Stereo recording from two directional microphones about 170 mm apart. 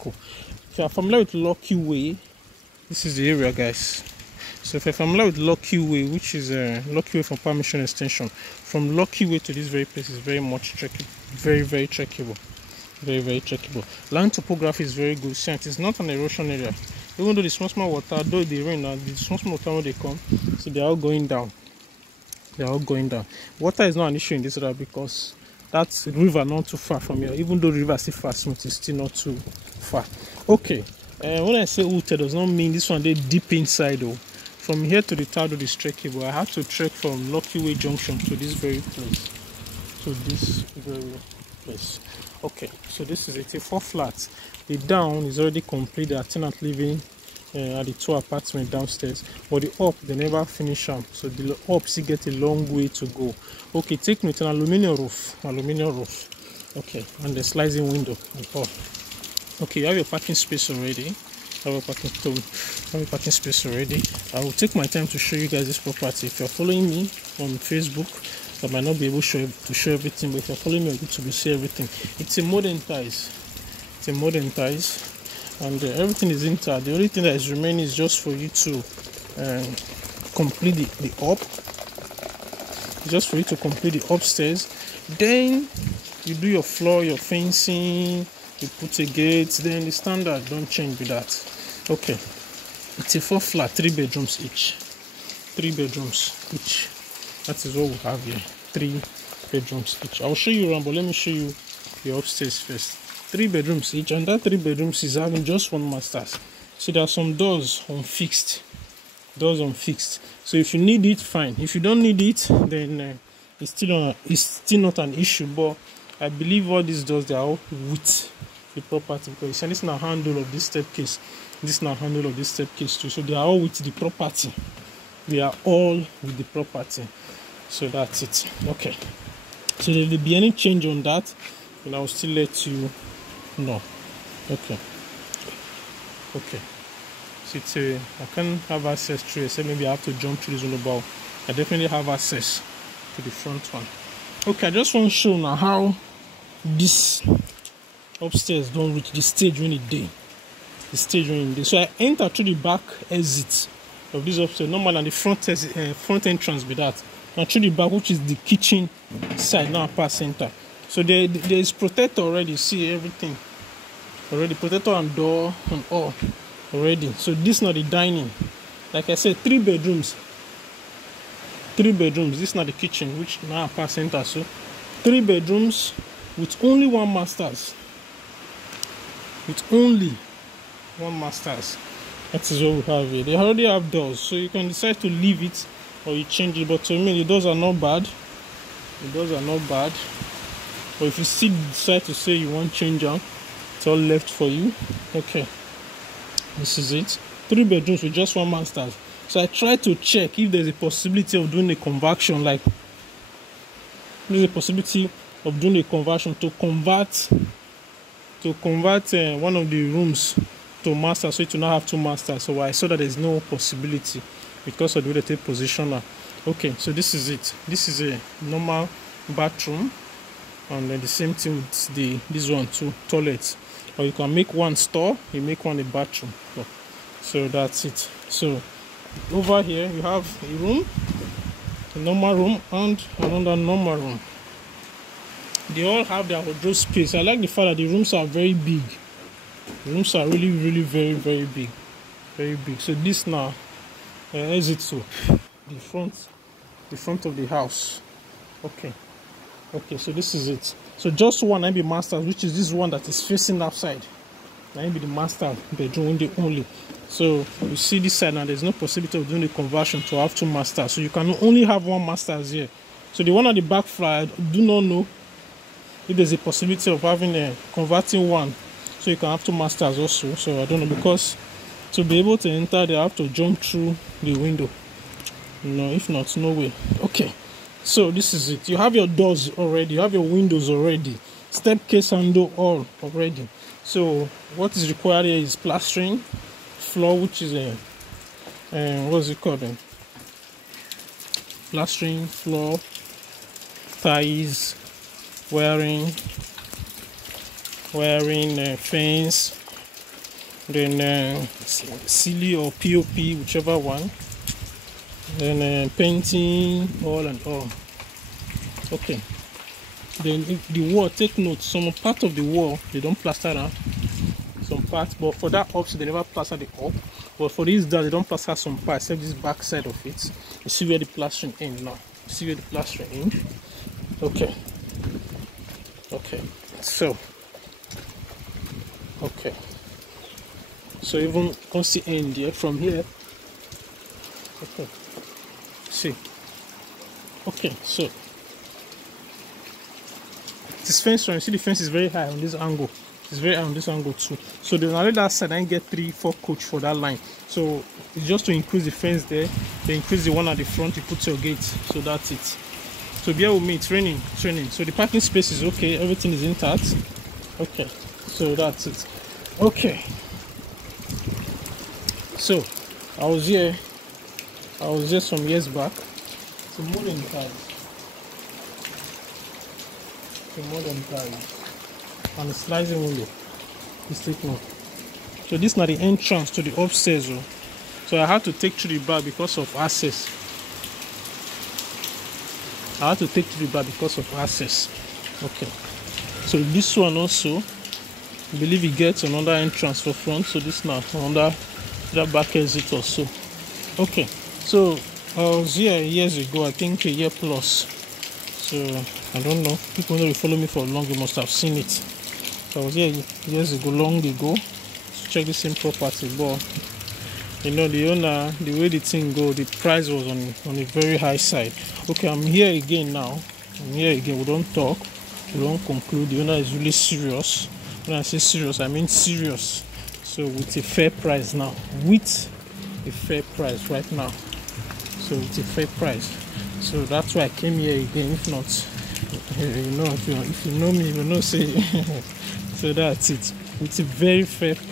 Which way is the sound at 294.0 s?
10° right (ahead or behind).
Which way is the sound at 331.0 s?
30° right (ahead or behind).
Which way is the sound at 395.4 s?
20° left (ahead or behind).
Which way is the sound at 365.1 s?
30° right (ahead or behind).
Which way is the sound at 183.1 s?
35° right (ahead or behind).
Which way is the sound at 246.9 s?
20° right (ahead or behind).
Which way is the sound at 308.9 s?
40° right (ahead or behind).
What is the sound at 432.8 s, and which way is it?
Speech, 10° right (ahead or behind).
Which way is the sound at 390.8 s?
5° left (ahead or behind).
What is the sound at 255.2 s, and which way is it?
Speech, 50° right (ahead or behind).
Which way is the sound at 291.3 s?
30° right (ahead or behind).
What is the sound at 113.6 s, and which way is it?
Speech, 45° right (ahead or behind).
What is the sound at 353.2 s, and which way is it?
Speech, 20° right (ahead or behind).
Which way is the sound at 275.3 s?
40° right (ahead or behind).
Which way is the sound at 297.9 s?
10° right (ahead or behind).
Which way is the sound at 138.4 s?
15° right (ahead or behind).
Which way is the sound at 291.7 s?
20° right (ahead or behind).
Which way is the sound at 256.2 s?
40° right (ahead or behind).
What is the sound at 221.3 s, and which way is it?
Speech, 25° right (ahead or behind).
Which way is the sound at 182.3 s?
35° right (ahead or behind).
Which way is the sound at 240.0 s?
45° right (ahead or behind).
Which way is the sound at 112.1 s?
45° right (ahead or behind).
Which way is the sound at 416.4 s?
10° right (ahead or behind).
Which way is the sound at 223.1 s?
5° right (ahead or behind).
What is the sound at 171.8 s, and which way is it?
Speech, 25° right (ahead or behind).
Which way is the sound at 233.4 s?
35° right (ahead or behind).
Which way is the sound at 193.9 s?
20° right (ahead or behind).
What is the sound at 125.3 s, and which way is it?
Speech, 30° right (ahead or behind).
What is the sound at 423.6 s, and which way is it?
Speech, 15° left (ahead or behind).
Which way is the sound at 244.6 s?
40° right (ahead or behind).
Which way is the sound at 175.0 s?
25° right (ahead or behind).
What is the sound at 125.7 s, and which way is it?
Speech, 40° right (ahead or behind).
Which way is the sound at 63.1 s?
10° right (ahead or behind).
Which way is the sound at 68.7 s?
25° right (ahead or behind).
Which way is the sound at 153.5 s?
35° right (ahead or behind).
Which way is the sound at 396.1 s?
10° left (ahead or behind).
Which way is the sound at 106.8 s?
35° right (ahead or behind).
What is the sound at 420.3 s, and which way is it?
Speech, 10° right (ahead or behind).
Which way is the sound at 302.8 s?
15° right (ahead or behind).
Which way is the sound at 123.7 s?
40° right (ahead or behind).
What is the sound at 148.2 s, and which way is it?
Speech, 45° right (ahead or behind).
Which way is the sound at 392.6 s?
10° right (ahead or behind).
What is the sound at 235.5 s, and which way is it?
Speech, 35° right (ahead or behind).